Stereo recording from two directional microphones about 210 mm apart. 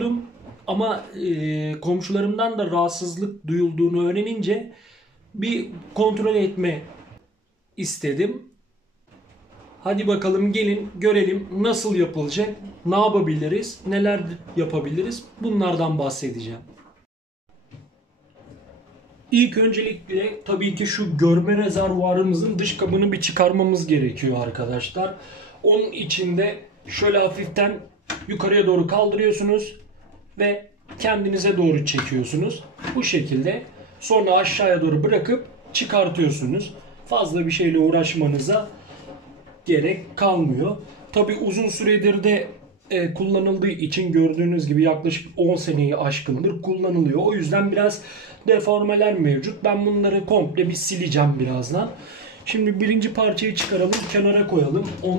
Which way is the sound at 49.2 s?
45° right (ahead or behind).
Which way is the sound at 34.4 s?
45° right (ahead or behind).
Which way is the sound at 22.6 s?
45° right (ahead or behind).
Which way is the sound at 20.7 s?
15° right (ahead or behind).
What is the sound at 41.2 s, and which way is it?
A man's voice, 45° right (ahead or behind).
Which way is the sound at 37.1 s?
50° right (ahead or behind).